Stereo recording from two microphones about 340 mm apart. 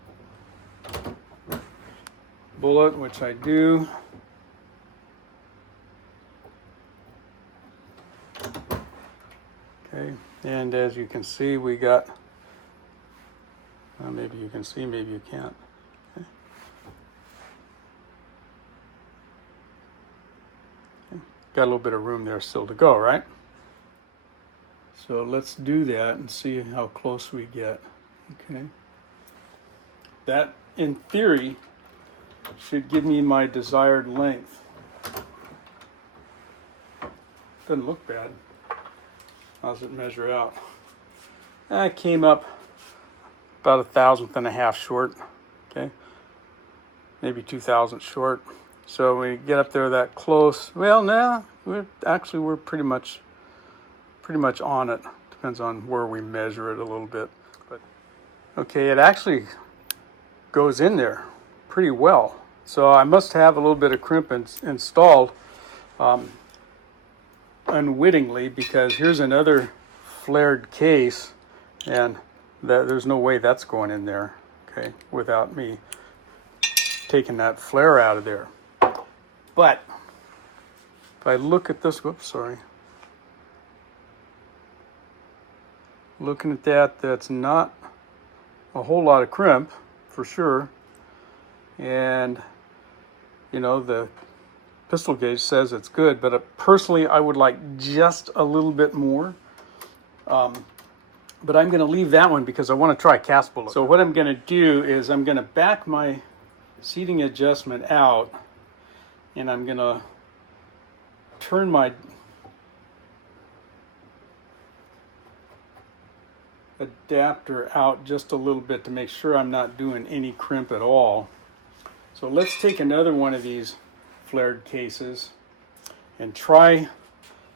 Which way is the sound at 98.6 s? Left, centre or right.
Right.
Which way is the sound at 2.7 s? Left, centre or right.
Right.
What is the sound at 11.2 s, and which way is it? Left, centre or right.
Speech, right.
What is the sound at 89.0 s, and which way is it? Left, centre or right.
Speech, centre.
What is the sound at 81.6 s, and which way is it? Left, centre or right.
Speech, centre.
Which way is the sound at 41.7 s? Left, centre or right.
Centre.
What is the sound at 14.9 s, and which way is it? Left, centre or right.
Speech, centre.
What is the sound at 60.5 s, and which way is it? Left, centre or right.
Speech, centre.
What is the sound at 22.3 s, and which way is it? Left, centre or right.
Speech, centre.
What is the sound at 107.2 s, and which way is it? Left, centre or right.
Speech, centre.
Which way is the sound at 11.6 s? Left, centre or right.
Centre.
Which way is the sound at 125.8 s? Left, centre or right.
Centre.